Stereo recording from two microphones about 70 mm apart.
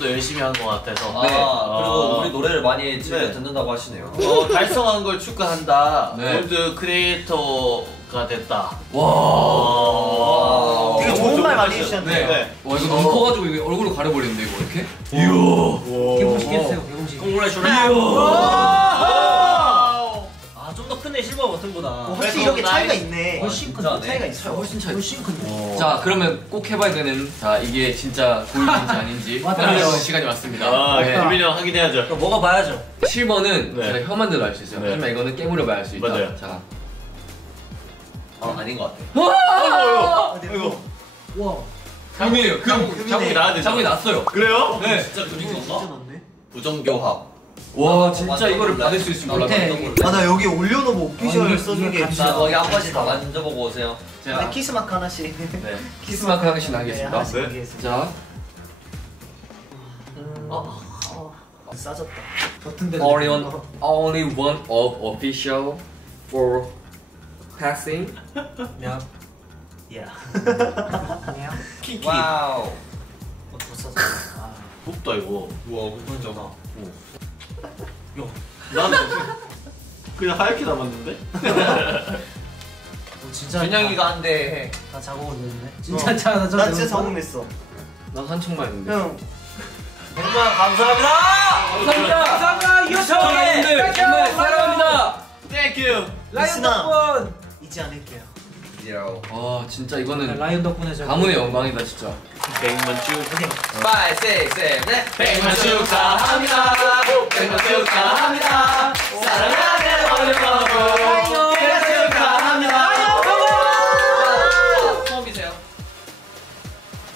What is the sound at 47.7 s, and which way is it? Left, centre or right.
A man's voice, centre.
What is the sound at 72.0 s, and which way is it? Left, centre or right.
Speech, centre.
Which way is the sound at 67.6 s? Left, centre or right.
Right.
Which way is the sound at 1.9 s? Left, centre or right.
Centre.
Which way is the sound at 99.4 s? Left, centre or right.
Centre.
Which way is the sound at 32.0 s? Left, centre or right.
Centre.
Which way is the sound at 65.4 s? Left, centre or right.
Centre.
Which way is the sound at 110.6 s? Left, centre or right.
Centre.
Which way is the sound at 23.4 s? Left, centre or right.
Centre.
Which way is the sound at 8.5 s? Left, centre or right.
Centre.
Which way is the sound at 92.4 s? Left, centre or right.
Centre.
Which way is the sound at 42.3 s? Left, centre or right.
Centre.